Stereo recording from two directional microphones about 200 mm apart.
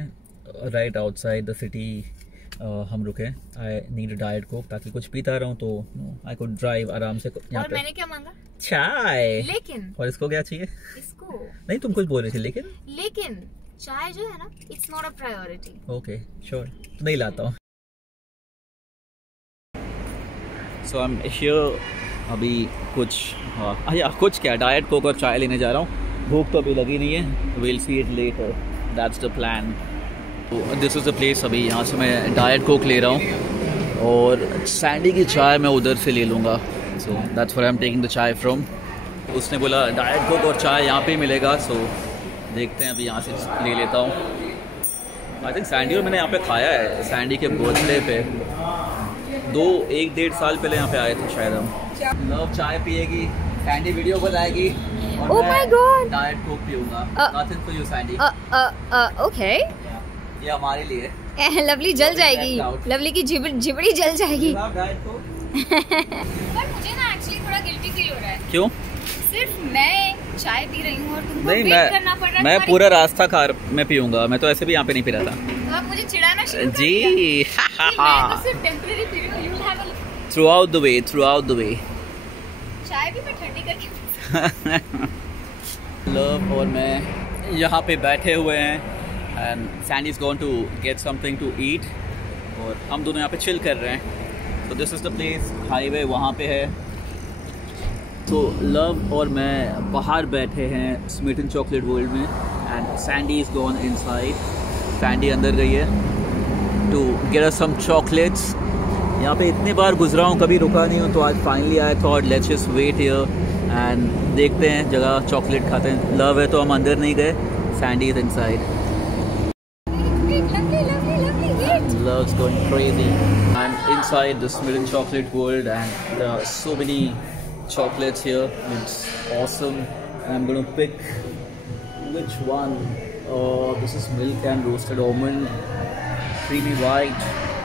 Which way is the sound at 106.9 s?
5° left (ahead or behind).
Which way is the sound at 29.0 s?
5° left (ahead or behind).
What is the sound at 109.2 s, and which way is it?
Speech, 10° left (ahead or behind).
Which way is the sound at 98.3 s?
5° left (ahead or behind).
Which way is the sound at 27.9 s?
15° right (ahead or behind).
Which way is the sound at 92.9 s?
5° left (ahead or behind).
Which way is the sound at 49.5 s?
Centre (ahead or behind).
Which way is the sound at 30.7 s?
5° left (ahead or behind).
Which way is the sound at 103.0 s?
5° right (ahead or behind).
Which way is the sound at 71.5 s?
15° left (ahead or behind).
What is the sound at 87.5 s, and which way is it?
Speech, centre (ahead or behind).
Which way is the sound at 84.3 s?
5° left (ahead or behind).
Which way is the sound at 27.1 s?
Centre (ahead or behind).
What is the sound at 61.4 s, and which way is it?
A woman's voice, centre (ahead or behind).